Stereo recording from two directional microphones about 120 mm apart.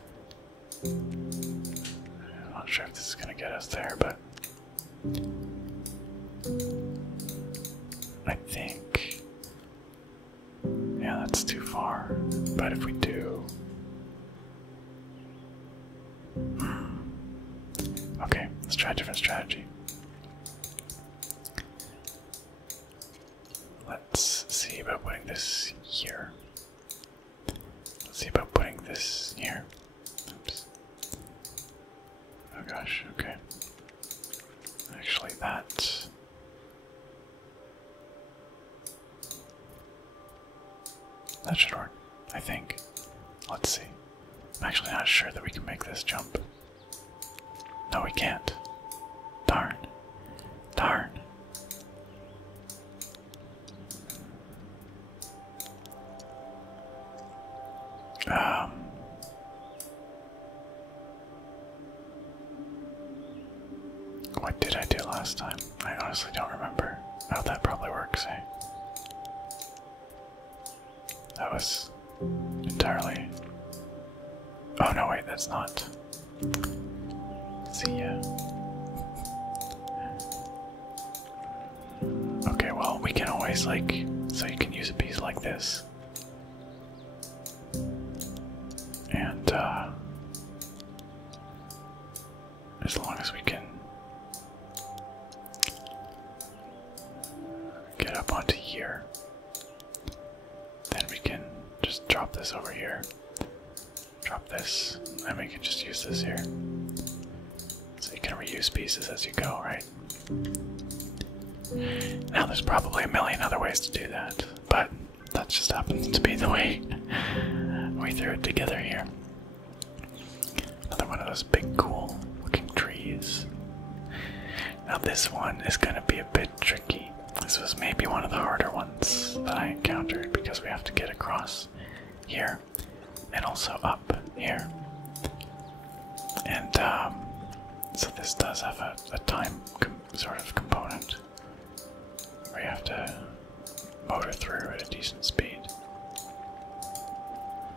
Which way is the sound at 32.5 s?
Centre (ahead or behind).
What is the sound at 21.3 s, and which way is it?
Scissors, 5° right (ahead or behind).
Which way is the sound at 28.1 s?
Centre (ahead or behind).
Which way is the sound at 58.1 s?
Centre (ahead or behind).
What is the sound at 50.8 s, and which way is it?
Speech, 5° right (ahead or behind).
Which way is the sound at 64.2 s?
5° right (ahead or behind).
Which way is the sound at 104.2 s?
Centre (ahead or behind).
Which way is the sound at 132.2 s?
Centre (ahead or behind).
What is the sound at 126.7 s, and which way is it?
Whispering, 5° right (ahead or behind).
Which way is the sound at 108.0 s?
Centre (ahead or behind).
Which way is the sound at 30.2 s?
Centre (ahead or behind).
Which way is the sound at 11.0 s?
Centre (ahead or behind).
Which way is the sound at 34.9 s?
Centre (ahead or behind).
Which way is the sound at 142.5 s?
5° right (ahead or behind).